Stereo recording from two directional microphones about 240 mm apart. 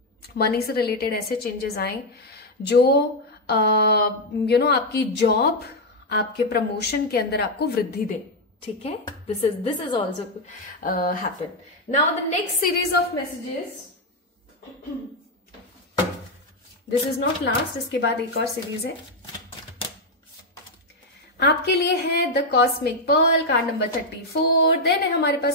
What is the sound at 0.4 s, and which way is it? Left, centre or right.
A woman's voice, left.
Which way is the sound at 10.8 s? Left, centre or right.
Left.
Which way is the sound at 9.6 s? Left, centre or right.
Left.